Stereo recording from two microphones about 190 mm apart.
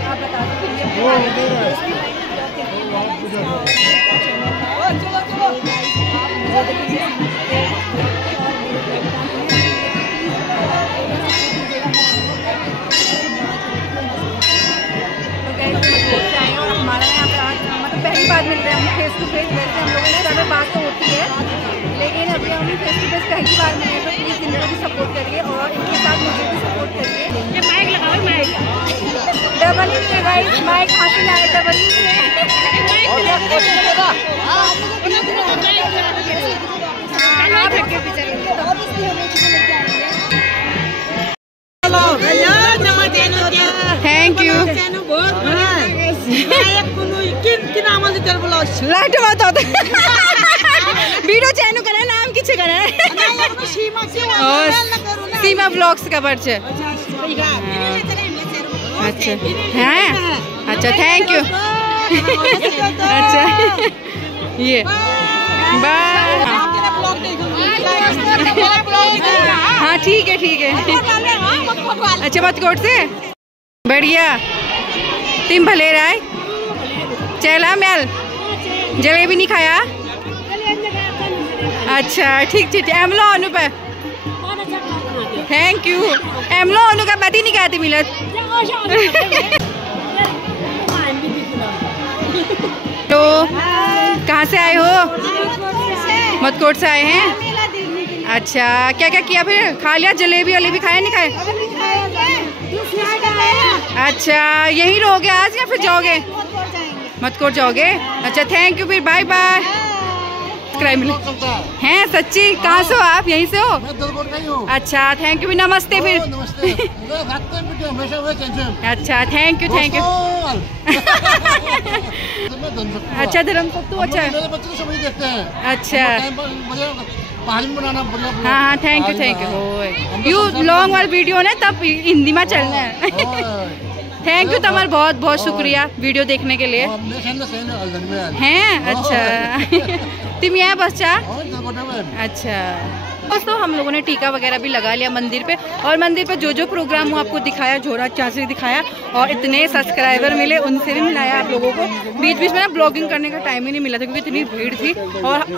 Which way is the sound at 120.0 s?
20° left (ahead or behind).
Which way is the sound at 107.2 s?
5° left (ahead or behind).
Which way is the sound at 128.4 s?
5° left (ahead or behind).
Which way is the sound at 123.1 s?
Centre (ahead or behind).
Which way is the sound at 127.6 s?
25° left (ahead or behind).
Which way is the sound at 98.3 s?
Centre (ahead or behind).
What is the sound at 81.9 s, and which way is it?
A woman's voice, centre (ahead or behind).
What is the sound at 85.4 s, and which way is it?
A woman's voice, centre (ahead or behind).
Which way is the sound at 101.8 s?
40° left (ahead or behind).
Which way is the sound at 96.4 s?
Centre (ahead or behind).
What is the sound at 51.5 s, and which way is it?
Music, 10° right (ahead or behind).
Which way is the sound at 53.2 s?
Centre (ahead or behind).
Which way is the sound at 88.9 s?
5° left (ahead or behind).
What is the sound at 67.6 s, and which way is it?
Music, 60° left (ahead or behind).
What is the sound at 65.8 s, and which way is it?
Speech, 5° right (ahead or behind).